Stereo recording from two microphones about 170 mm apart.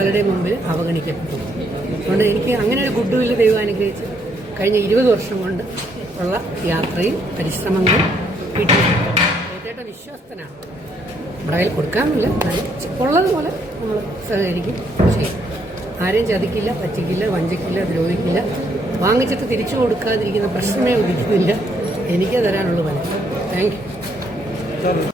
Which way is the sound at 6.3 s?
15° right (ahead or behind).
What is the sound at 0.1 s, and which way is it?
Speech, 15° right (ahead or behind).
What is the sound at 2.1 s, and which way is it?
Speech, 15° right (ahead or behind).